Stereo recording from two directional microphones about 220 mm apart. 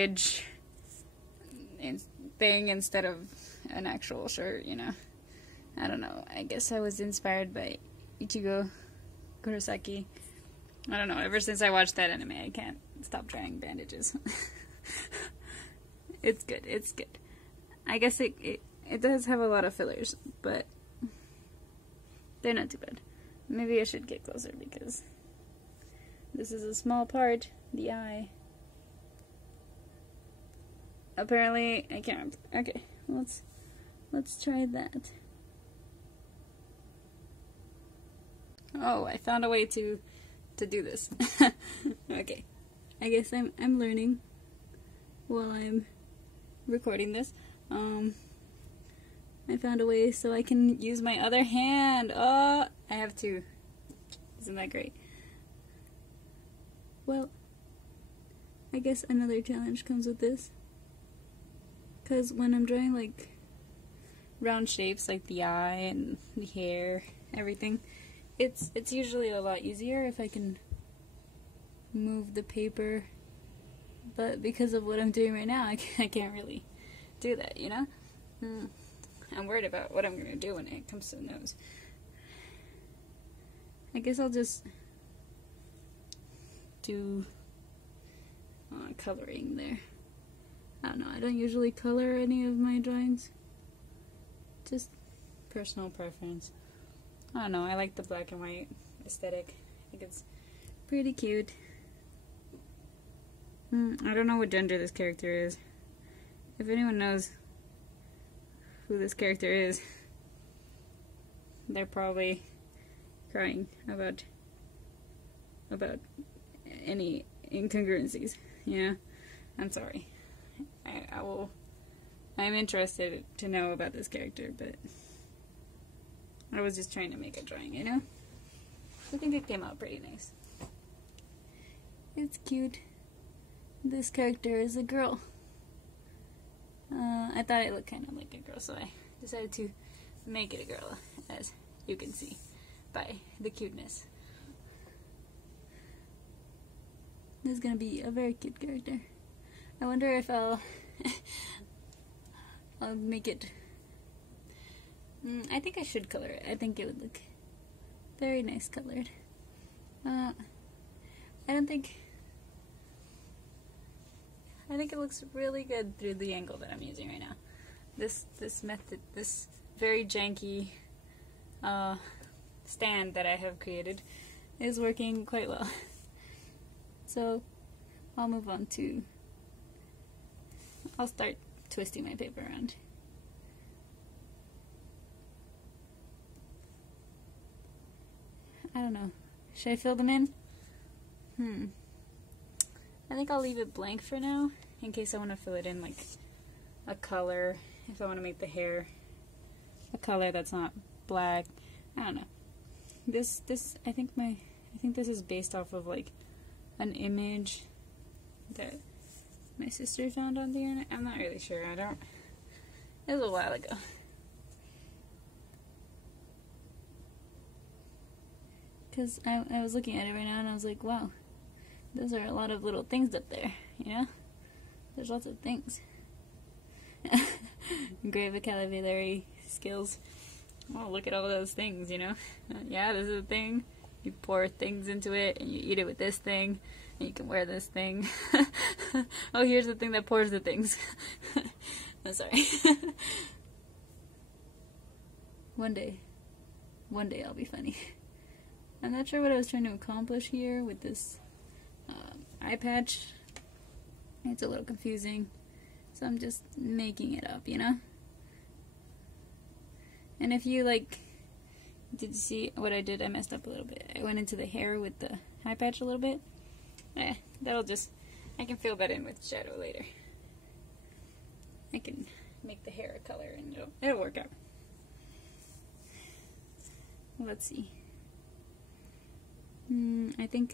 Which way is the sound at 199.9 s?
30° left (ahead or behind).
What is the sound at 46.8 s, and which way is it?
Speech, 35° left (ahead or behind).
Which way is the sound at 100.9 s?
50° left (ahead or behind).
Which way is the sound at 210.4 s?
25° left (ahead or behind).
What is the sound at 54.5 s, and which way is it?
Speech, 35° left (ahead or behind).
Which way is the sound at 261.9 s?
30° left (ahead or behind).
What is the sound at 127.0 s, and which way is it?
Speech, 30° left (ahead or behind).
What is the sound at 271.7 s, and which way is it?
Speech, 35° left (ahead or behind).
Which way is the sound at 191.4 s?
10° left (ahead or behind).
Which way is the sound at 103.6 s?
50° left (ahead or behind).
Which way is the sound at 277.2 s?
35° left (ahead or behind).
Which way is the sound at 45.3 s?
45° left (ahead or behind).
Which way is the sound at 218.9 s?
35° left (ahead or behind).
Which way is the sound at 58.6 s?
40° left (ahead or behind).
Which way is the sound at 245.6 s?
40° left (ahead or behind).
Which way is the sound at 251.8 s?
35° left (ahead or behind).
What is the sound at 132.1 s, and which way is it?
Speech, 45° left (ahead or behind).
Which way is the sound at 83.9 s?
45° left (ahead or behind).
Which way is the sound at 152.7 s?
45° left (ahead or behind).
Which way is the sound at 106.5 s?
50° left (ahead or behind).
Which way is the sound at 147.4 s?
50° left (ahead or behind).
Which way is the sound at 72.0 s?
45° left (ahead or behind).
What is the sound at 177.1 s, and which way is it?
A woman's voice, 40° left (ahead or behind).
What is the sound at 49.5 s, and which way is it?
Speech, 50° left (ahead or behind).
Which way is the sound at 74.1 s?
45° left (ahead or behind).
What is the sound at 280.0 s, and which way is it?
Speech, 40° left (ahead or behind).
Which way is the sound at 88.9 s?
30° left (ahead or behind).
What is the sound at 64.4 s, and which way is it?
Speech, 35° left (ahead or behind).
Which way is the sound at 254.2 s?
45° left (ahead or behind).